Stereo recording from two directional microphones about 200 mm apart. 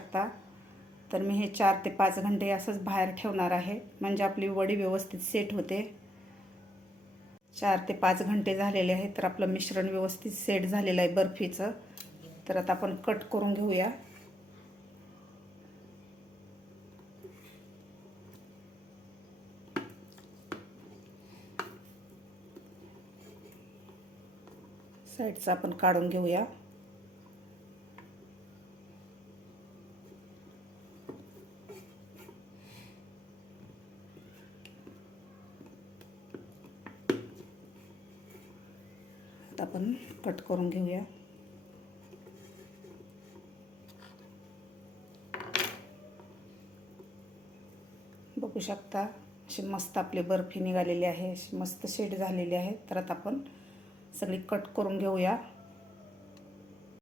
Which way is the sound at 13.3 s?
20° right (ahead or behind).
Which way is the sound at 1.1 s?
10° right (ahead or behind).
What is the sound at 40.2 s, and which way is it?
Speech, 35° left (ahead or behind).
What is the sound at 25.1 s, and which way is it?
Speech, 30° right (ahead or behind).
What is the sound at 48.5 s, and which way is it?
A woman's voice, 5° right (ahead or behind).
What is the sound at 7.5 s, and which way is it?
A woman's voice, 5° right (ahead or behind).